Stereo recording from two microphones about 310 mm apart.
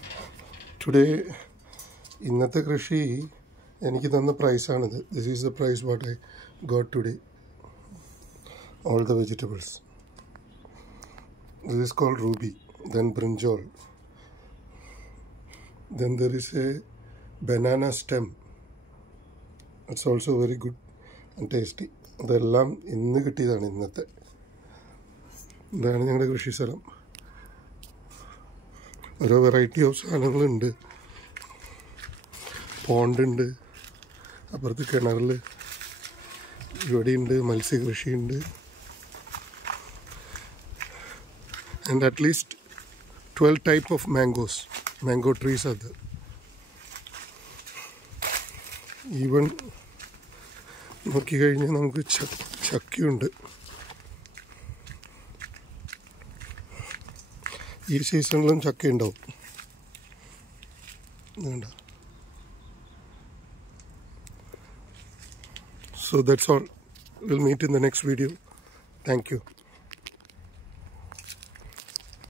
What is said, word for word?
Today ഇന്നത്തെ കൃഷി എനിക്ക് തന്ന പ്രൈസാണിത്. This is the price what I got today. All the vegetables. This is called Ruby, then brinjal, then there is a banana stem. It's also very good and tasty. ഇതെല്ലാം ഇന്ന് കിട്ടിയതാണ്. ഇന്നത്തെ ഇതാണ് ഞങ്ങളുടെ കൃഷി സ്ഥലം. ഓരോ വെറൈറ്റി ഓഫ് സാധനങ്ങളുണ്ട്. പോണ്ടുണ്ട്, അപ്പുറത്ത് കിണറിൽ ഇവിടെയുണ്ട്, മത്സ്യകൃഷിയുണ്ട്. And at least twelve type of mangoes mango trees are there. Even നോക്കി കഴിഞ്ഞാൽ നമുക്ക് ചക്കയുണ്ട്. ഈ സീസണിലും ചക്ക ഉണ്ടാവും. വേണ്ട. So that's all. We'll meet in the next video. Thank you.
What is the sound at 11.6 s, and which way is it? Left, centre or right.
Speech, centre.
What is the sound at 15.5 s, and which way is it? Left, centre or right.
Speech, centre.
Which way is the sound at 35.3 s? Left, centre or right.
Right.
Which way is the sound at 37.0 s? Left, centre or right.
Centre.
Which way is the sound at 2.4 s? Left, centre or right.
Centre.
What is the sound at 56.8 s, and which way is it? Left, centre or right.
Biting, right.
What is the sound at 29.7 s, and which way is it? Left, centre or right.
Speech, centre.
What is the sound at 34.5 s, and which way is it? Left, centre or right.
Speech, centre.